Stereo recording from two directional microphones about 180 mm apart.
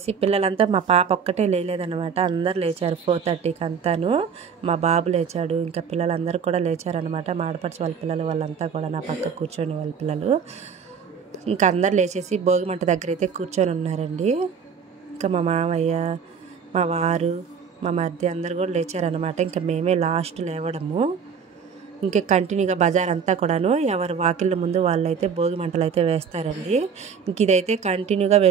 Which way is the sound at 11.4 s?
40° right (ahead or behind).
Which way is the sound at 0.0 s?
35° right (ahead or behind).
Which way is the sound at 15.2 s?
35° right (ahead or behind).